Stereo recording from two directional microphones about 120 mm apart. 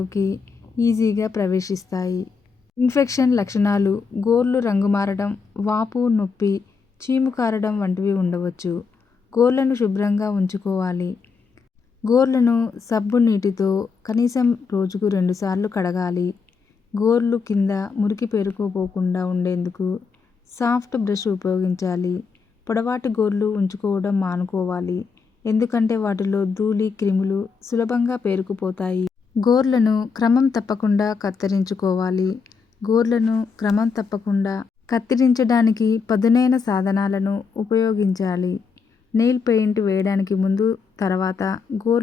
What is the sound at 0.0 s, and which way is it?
Speech, 25° left (ahead or behind).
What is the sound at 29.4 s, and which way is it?
Speech, 35° left (ahead or behind).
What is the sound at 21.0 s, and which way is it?
Speech, 25° left (ahead or behind).